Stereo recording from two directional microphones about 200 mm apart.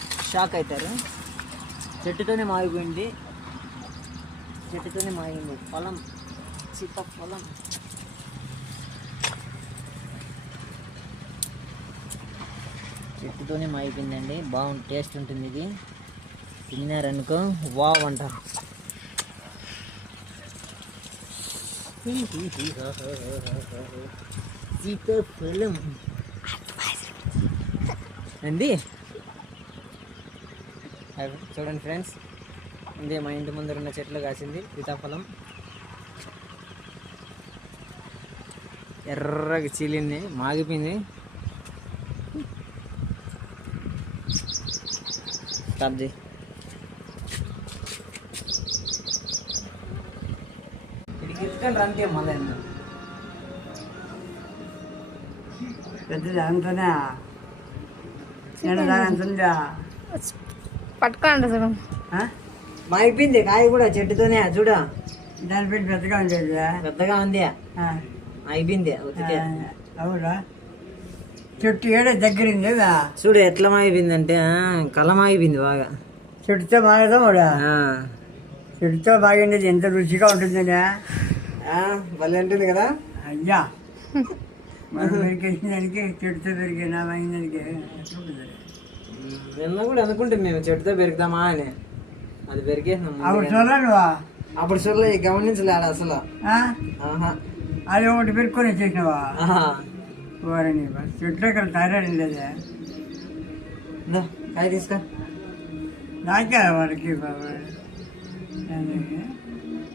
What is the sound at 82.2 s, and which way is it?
Speech, 25° right (ahead or behind).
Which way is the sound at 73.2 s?
40° right (ahead or behind).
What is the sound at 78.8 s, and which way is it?
A man's voice, 20° right (ahead or behind).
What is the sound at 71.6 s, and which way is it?
A man's voice, 15° right (ahead or behind).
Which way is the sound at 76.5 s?
20° right (ahead or behind).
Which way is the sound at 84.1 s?
15° right (ahead or behind).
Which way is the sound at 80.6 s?
10° left (ahead or behind).